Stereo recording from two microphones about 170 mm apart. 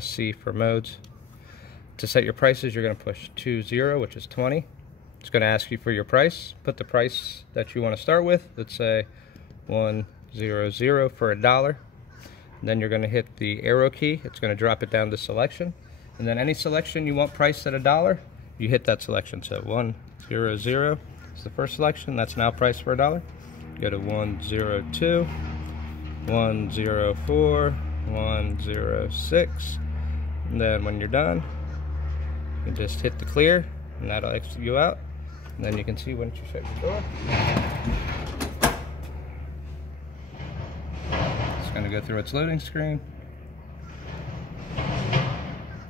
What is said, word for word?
C for modes. To set your prices, you're going to push two zero, which is twenty. It's going to ask you for your price. Put the price that you want to start with. Let's say one zero zero for a dollar. And then you're going to hit the arrow key. It's going to drop it down to selection. And then any selection you want priced at a dollar, you hit that selection. So one zero zero is the first selection. That's now priced for a dollar. Go to one zero two, one zero four, one zero six. And then when you're done, you just hit the clear, and that'll exit you out. And then you can see once you shut your door, it's going to go through its loading screen.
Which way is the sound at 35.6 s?
65° left (ahead or behind).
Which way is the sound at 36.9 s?
70° left (ahead or behind).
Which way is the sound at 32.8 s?
55° left (ahead or behind).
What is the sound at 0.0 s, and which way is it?
Speech, 65° left (ahead or behind).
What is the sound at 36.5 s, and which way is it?
Speech, 45° left (ahead or behind).